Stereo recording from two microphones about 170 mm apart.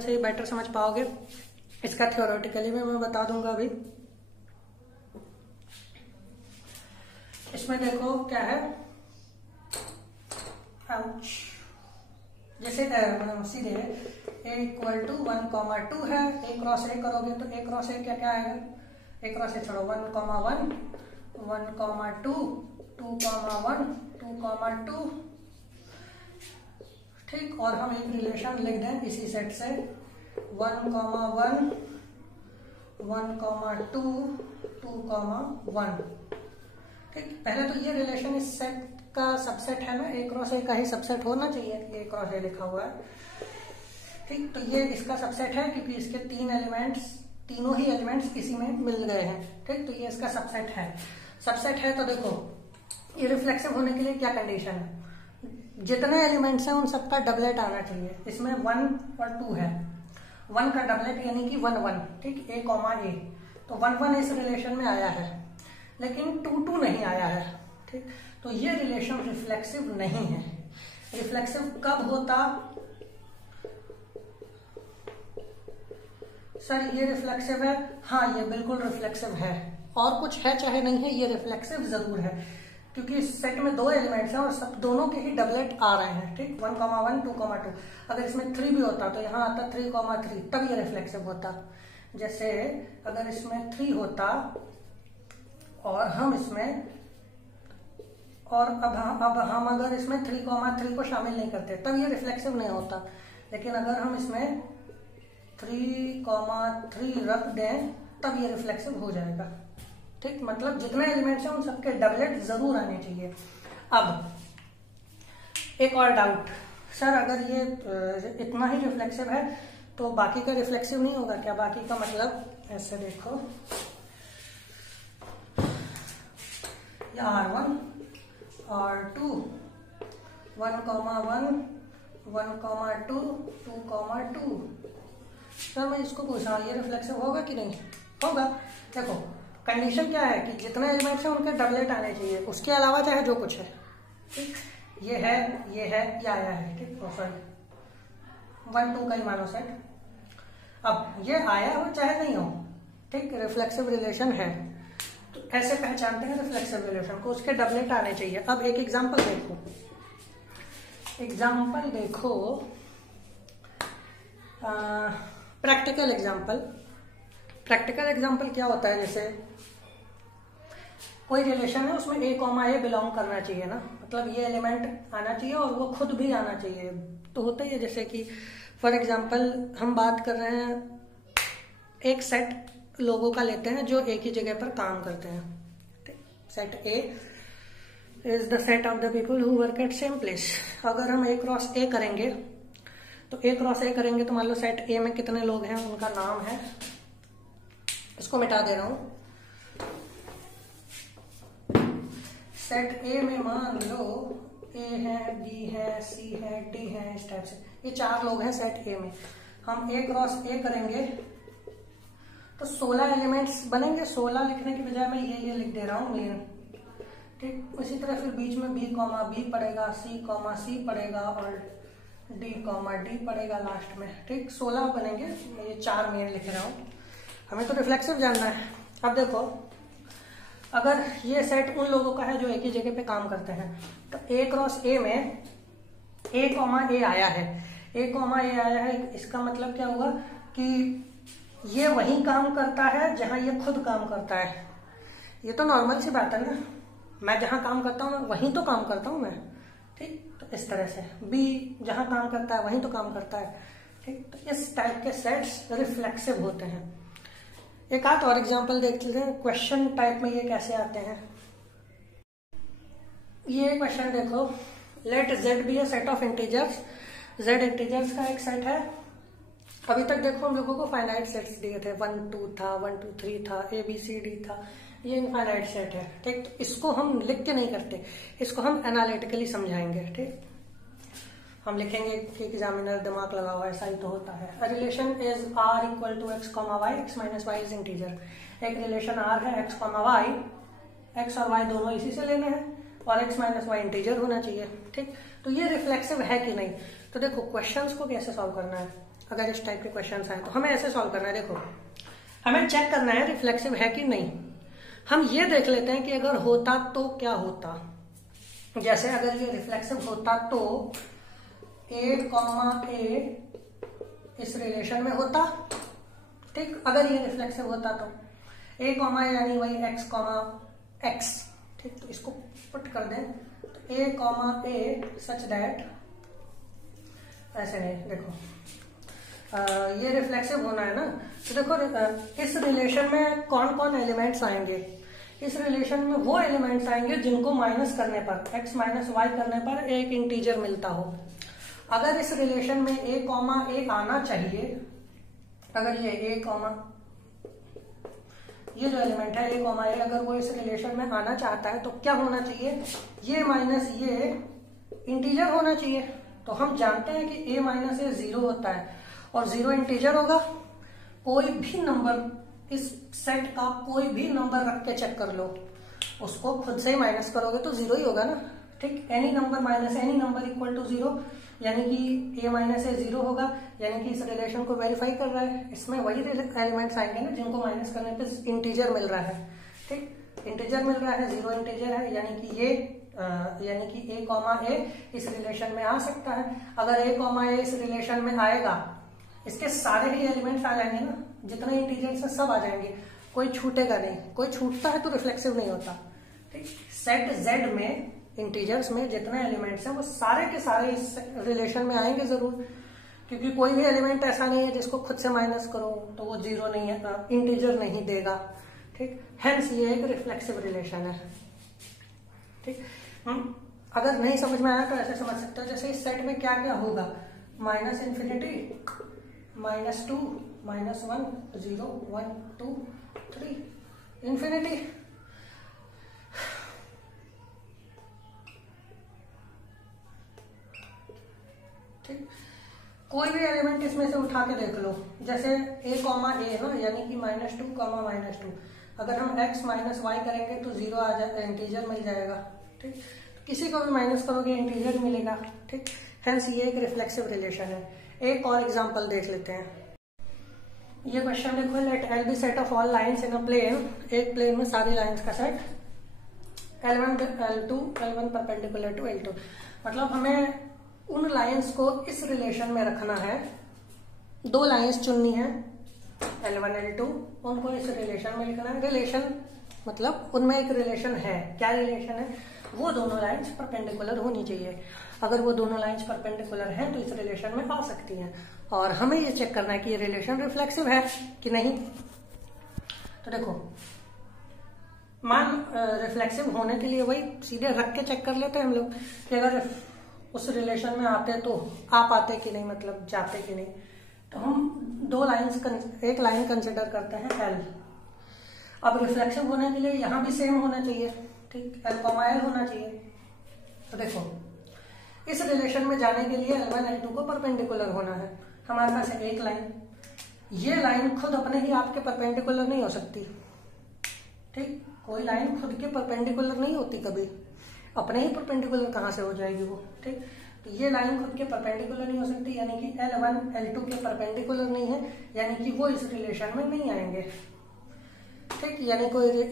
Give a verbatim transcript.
से बेटर समझ पाओगे। इसका थ्योरेटिकली में मैं बता दूंगा अभी। इसमें देखो क्या है, जैसे सीधे ए equal to one comma two है, ए क्रॉस ए करोगे तो ए क्रॉस ए क्या क्या आएगा, ए क्रॉस ए छोड़ो, one comma one, one comma two, two comma one, two comma two, ठीक। और हम एक रिलेशन लिख दें इसी सेट से, one comma one, one comma two, two comma one, ठीक। पहले तो ये रिलेशन इस सेट का सबसेट है ना, ए क्रॉस ए का ही सबसेट होना चाहिए, ये क्रॉस ए लिखा हुआ है, ठीक। तो ये इसका सबसेट है क्योंकि इसके तीन एलिमेंट्स, तीनों ही एलिमेंट्स इसी में मिल गए हैं, ठीक। तो ये इसका सबसेट है। सबसेट है तो देखो ये रिफ्लेक्सिव होने के लिए क्या कंडीशन है, जितने एलिमेंट्स हैं उन सबका डबलेट आना चाहिए। इसमें वन और टू है, वन का डबलेट यानी कि वन वन, ठीक, ए कॉमा ए, तो वन वन इस रिलेशन में आया है, लेकिन टू टू नहीं आया है, ठीक। तो ये रिलेशन रिफ्लेक्सिव नहीं है। रिफ्लेक्सिव कब होता, सर ये रिफ्लेक्सिव है, हाँ ये बिल्कुल रिफ्लेक्सिव है, और कुछ है चाहे नहीं है, ये रिफ्लेक्सिव जरूर है क्योंकि इस सेट में दो एलिमेंट्स हैं और सब दोनों के ही डबलेट आ रहे हैं, ठीक, one comma one, two comma two. अगर इसमें थ्री भी होता तो यहाँ आता थ्री कॉमा थ्री, तब ये रिफ्लेक्सिव होता। जैसे अगर इसमें थ्री होता और हम इसमें, और अब हम अब हम अगर इसमें थ्री कॉमा थ्री को शामिल नहीं करते तब ये रिफ्लेक्सिव नहीं होता। लेकिन अगर हम इसमें थ्री कॉमा थ्री रख दें तब ये रिफ्लेक्सिव हो जाएगा, ठीक। मतलब जितने एलिमेंट्स हैं उन सबके डबलेट जरूर आने चाहिए। अब एक और डाउट, सर अगर ये इतना ही रिफ्लेक्सिव है तो बाकी का रिफ्लेक्सिव नहीं होगा क्या? बाकी का मतलब ऐसे देखो, ये are one, are to, one comma one, one comma two, two comma two. Sir मैं इसको पूछ रहा हूँ ये रिफ्लेक्सिव होगा कि नहीं होगा? देखो कंडीशन क्या है कि जितने एलिमेंट्स हैं उनके डबलेट आने चाहिए, उसके अलावा चाहे जो कुछ है, ठीक। ये है, ये है, ये आया है, ठीक, सॉरी वन टू का ही मानो सेट। अब ये आया हो चाहे नहीं हो, ठीक, रिफ्लेक्सिव रिलेशन है, तो ऐसे पहचानते हैं रिफ्लेक्सिव रिलेशन को, उसके डबलेट आने चाहिए। अब एक एग्जांपल देखो, एग्जांपल देखो, प्रैक्टिकल एग्जांपल। प्रैक्टिकल एग्जांपल क्या होता है, जैसे कोई रिलेशन है उसमें ए कॉमा ए बिलोंग करना चाहिए ना, मतलब ये एलिमेंट आना चाहिए और वो खुद भी आना चाहिए। तो होता है जैसे कि फॉर एग्जांपल हम बात कर रहे हैं, एक सेट लोगों का लेते हैं जो एक ही जगह पर काम करते हैं। Set A is the set of the people who work at same place. अगर हम ए क्रॉस ए करेंगे तो ए क्रॉस ए करेंगे तो मान लो सेट ए में कितने लोग हैं, उनका नाम है, इसको मिटा दे रहा हूं। सेट ए में मान लो ए है, बी है, सी है, डी है, इस टाइप से ये चार लोग हैं सेट ए में। हम ए क्रॉस ए करेंगे तो सोलह एलिमेंट्स बनेंगे। सोलह लिखने की बजाय मैं ये ये लिख दे रहा हूँ मेन, ठीक। इसी तरह फिर बीच में बी कॉमा बी पड़ेगा, सी कॉमा सी पड़ेगा और डी कॉमा डी पड़ेगा लास्ट में, ठीक। सोलह बनेंगे, मैं ये चार मेन लिख रहा हूँ, हमें तो रिफ्लेक्सिव जानना है। अब देखो अगर ये सेट उन लोगों का है जो एक ही जगह पे काम करते हैं, तो ए क्रॉस ए में ए कॉमा ए आया है, ए कॉमा ए आया है, इसका मतलब क्या हुआ कि ये वही काम करता है जहां ये खुद काम करता है। ये तो नॉर्मल सी बात है ना, मैं जहां काम करता हूँ वहीं तो काम करता हूँ मैं, ठीक। तो इस तरह से बी जहां काम करता है वहीं तो काम करता है, ठीक। तो इस टाइप के सेट्स रिफ्लेक्सिव होते हैं। एक आध और एग्जांपल देख लेते हैं, क्वेश्चन टाइप में ये कैसे आते हैं। ये क्वेश्चन देखो, late Z B A set of integers. Z integers का एक सेट है अभी तक देखो हम लोगों को फाइनाइट सेट्स दिए थे, वन टू था, वन टू थ्री था, ए बी सी डी था, ये इनफाइनाइट सेट है। ठीक, तो इसको हम लिख के नहीं करते, इसको हम एनालिटिकली समझाएंगे। ठीक, हम लिखेंगे कि एग्जामिनर दिमाग लगा हुआ, ऐसा ही तो होता है। A relation is are equal to x comma Y, x minus Y is integer. एक रिलेशन आर है, एक्स कॉमा वाई, एक्स और वाई दोनों इसी से लेने हैं और एक्स माइनस वाई इंटीजर होना चाहिए। ठीक, तो ये रिफ्लेक्सिव है कि नहीं। तो देखो क्वेश्चंस को कैसे सॉल्व करना है, अगर इस टाइप के क्वेश्चंस आए तो हमें ऐसे सॉल्व करना है। देखो हमें चेक करना है रिफ्लेक्सिव है कि नहीं। हम ये देख लेते हैं कि अगर होता तो क्या होता। जैसे अगर ये रिफ्लेक्सिव होता तो ए कॉमा ए इस रिलेशन में होता। ठीक, अगर ये रिफ्लेक्सिव होता तो ए कॉमा यानी वही एक्स कॉमा एक्स। ठीक, तो इसको पुट कर दें तो ए कॉमा ए सच दैट, ऐसे नहीं, देखो आ, ये रिफ्लेक्सिव होना है ना। तो देखो इस रिलेशन में कौन कौन एलिमेंट्स आएंगे। इस रिलेशन में वो एलिमेंट्स आएंगे जिनको माइनस करने पर, x माइनस वाई करने पर एक इंटीजर मिलता हो। अगर इस रिलेशन में a कॉमा a आना चाहिए, अगर ये a कॉमा ये जो एलिमेंट है a कॉमा a अगर वो इस रिलेशन में आना चाहता है तो क्या होना चाहिए, ये माइनस ये इंटीजर होना चाहिए। तो हम जानते हैं कि a माइनस ए जीरो होता है और जीरो इंटीजर होगा। कोई भी नंबर इस सेट का कोई भी नंबर रख के चेक कर लो, उसको खुद से ही माइनस करोगे तो जीरो ही होगा ना। ठीक, any number minus any number equal to zero, यानी कि a माइनस ए जीरो होगा, यानी कि इस रिलेशन को वेरीफाई कर रहा है। इसमें वही एलिमेंट्स आएंगे ना जिनको माइनस करने पे इंटीजर मिल रहा है। ठीक, इंटीजर मिल रहा है, जीरो इंटीजर है, यानी कि ये आ, यानी कि a कॉमा a इस रिलेशन में आ सकता है। अगर a कॉमा a इस रिलेशन में आएगा, इसके सारे ही एलिमेंट्स आ जाएंगे ना, जितने इंटीजर्स हैं सब आ जाएंगे, कोई छूटेगा नहीं। कोई छूटता है तो रिफ्लेक्सिव नहीं होता। ठीक, सेट Z में इंटीजर्स में जितने एलिमेंट्स हैं वो सारे के सारे इस रिलेशन में आएंगे जरूर, क्योंकि कोई भी एलिमेंट ऐसा नहीं है जिसको खुद से माइनस करो तो वो जीरो नहीं है, इंटीजर नहीं देगा। ठीक, हेंस ये एक रिफ्लेक्सिव रिलेशन है। ठीक, अगर नहीं समझ में आया तो ऐसे समझ सकते हो, जैसे इस सेट में क्या क्या होगा, minus infinity, minus two, minus one, zero, one, to, three, infinity. ठीक, कोई भी एलिमेंट इसमें से उठा के देख लो, जैसे a कॉमा a ना, यानी कि minus two comma minus two, अगर हम x माइनस वाई करेंगे तो जीरो आ जाए, इंटीजर मिल जाएगा। ठीक, किसी को भी माइनस करोगे इंटीजर मिलेगा। ठीक, हेंस ये एक रिफ्लेक्सिव रिलेशन है। एक और एग्जांपल देख लेते हैं। ये क्वेश्चन देखो, late L B set of all lines in a plane. एक प्लेन में सारी लाइंस का set, L one, L two, L one perpendicular to L two. मतलब हमें उन लाइंस को इस रिलेशन में रखना है, दो लाइंस चुननी है एल वन, एल टू, उनको इस रिलेशन में लिखना है। रिलेशन मतलब उनमें एक रिलेशन है, क्या रिलेशन है, वो दोनों लाइंस परपेंडिकुलर होनी चाहिए। अगर वो दोनों लाइंस परपेंडिकुलर हैं तो इस रिलेशन में आ सकती हैं, और हमें ये चेक करना है कि ये रिलेशन रिफ्लेक्सिव है कि नहीं। तो देखो मान रिफ्लेक्सिव होने के लिए वही सीधे रख के चेक कर लेते हैं हम लोग कि अगर उस रिलेशन में आते तो आ पाते कि नहीं, मतलब जाते कि नहीं। तो हम दो लाइंस, एक लाइन कंसिडर करते हैं एल। अब रिफ्लेक्सिव होने के लिए यहाँ भी सेम होना चाहिए। ठीक, एल कॉमा एल होना चाहिए। तो देखो इस रिलेशन में जाने के लिए एल वन एल टू को परपेंडिकुलर होना है। हमारे पास है एक लाइन, ये लाइन खुद अपने ही आपके परपेंडिकुलर नहीं हो सकती। ठीक, कोई लाइन खुद के परपेंडिकुलर नहीं होती कभी, अपने ही परपेंडिकुलर कहाँ से हो जाएगी वो। ठीक, तो ये लाइन खुद के परपेंडिकुलर नहीं हो सकती, यानी कि एल वन एल टू के परपेंडिकुलर नहीं है, यानी कि वो इस रिलेशन में नहीं आएंगे। ठीक, यानी कोई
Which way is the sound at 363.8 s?
20° left (ahead or behind).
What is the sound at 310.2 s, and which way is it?
A woman's voice, 10° left (ahead or behind).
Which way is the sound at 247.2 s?
10° left (ahead or behind).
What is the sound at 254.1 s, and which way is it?
A woman's voice, centre (ahead or behind).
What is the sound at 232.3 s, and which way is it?
A woman's voice, 5° left (ahead or behind).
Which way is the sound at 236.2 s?
Centre (ahead or behind).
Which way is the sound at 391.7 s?
15° left (ahead or behind).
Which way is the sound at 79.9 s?
20° left (ahead or behind).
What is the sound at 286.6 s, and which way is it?
A woman's voice, 5° left (ahead or behind).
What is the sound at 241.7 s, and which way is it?
A woman's voice, 5° left (ahead or behind).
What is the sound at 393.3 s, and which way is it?
A woman's voice, 10° left (ahead or behind).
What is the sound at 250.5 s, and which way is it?
A woman's voice, 10° left (ahead or behind).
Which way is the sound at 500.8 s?
15° left (ahead or behind).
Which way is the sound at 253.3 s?
15° left (ahead or behind).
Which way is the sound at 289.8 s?
5° left (ahead or behind).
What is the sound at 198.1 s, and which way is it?
Speech, 30° left (ahead or behind).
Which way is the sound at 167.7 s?
5° left (ahead or behind).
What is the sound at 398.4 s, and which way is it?
A woman's voice, 20° left (ahead or behind).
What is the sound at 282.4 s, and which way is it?
A woman's voice, 15° left (ahead or behind).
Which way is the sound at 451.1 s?
10° left (ahead or behind).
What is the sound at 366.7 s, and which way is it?
A woman's voice, 15° left (ahead or behind).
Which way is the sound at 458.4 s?
10° left (ahead or behind).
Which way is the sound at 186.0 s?
20° left (ahead or behind).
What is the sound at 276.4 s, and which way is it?
A woman's voice, 10° left (ahead or behind).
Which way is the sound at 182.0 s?
Centre (ahead or behind).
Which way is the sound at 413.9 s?
15° left (ahead or behind).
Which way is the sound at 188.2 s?
10° right (ahead or behind).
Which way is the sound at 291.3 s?
10° left (ahead or behind).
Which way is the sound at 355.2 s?
10° left (ahead or behind).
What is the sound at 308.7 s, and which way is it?
A woman's voice, 10° left (ahead or behind).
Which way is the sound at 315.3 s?
20° left (ahead or behind).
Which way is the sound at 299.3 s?
20° left (ahead or behind).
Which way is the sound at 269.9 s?
20° left (ahead or behind).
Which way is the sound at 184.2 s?
Centre (ahead or behind).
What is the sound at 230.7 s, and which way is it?
A woman's voice, 5° left (ahead or behind).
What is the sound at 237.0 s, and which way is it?
A woman's voice, 10° left (ahead or behind).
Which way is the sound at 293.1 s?
10° left (ahead or behind).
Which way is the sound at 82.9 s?
15° left (ahead or behind).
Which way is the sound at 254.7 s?
15° left (ahead or behind).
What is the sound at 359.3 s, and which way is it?
A woman's voice, 5° left (ahead or behind).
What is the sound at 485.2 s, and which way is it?
A woman's voice, 10° left (ahead or behind).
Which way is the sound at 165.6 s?
30° left (ahead or behind).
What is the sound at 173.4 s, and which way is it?
A woman's voice, 10° left (ahead or behind).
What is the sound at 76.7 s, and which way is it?
A woman's voice, 10° left (ahead or behind).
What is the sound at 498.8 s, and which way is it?
A woman's voice, 10° left (ahead or behind).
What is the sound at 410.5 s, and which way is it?
A woman's voice, 10° left (ahead or behind).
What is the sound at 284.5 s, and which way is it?
A woman's voice, 20° left (ahead or behind).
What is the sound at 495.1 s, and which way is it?
A woman's voice, 10° left (ahead or behind).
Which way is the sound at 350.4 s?
15° left (ahead or behind).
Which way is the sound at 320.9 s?
15° left (ahead or behind).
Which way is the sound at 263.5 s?
10° left (ahead or behind).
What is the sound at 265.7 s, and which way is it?
A woman's voice, 15° left (ahead or behind).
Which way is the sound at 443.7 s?
10° left (ahead or behind).